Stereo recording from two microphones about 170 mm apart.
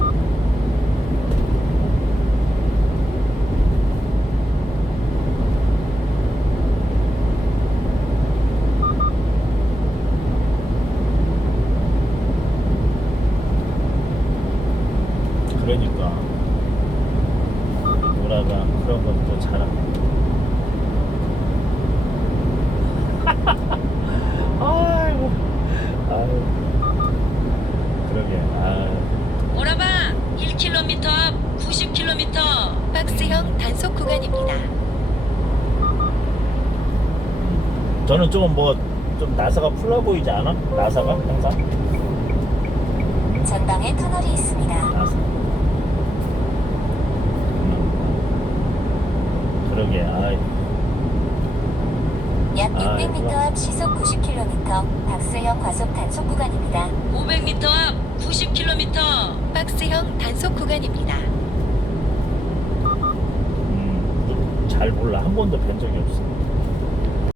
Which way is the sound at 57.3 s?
70° left (ahead or behind).